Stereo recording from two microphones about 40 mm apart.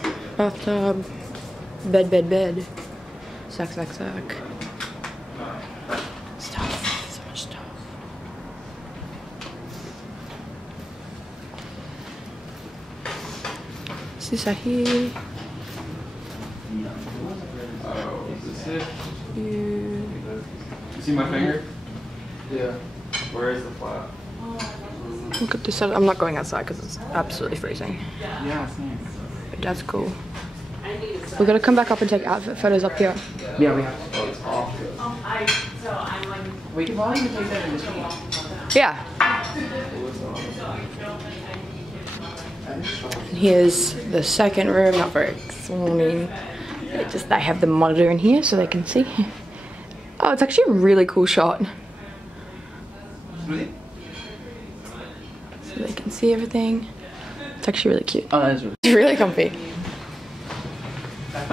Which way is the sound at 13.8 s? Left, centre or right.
Centre.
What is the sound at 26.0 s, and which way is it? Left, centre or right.
Speech, centre.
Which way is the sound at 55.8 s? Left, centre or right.
Centre.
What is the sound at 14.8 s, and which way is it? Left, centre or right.
A woman's voice, centre.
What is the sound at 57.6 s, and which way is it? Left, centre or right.
Speech, right.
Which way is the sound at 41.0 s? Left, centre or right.
Centre.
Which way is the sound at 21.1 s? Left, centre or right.
Centre.